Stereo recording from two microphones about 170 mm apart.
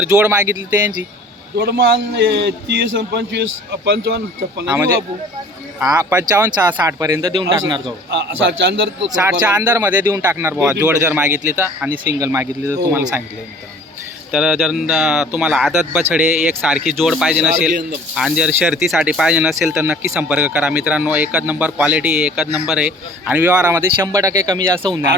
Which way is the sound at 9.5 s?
10° right (ahead or behind).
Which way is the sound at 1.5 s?
70° right (ahead or behind).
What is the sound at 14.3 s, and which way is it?
Speech, 5° right (ahead or behind).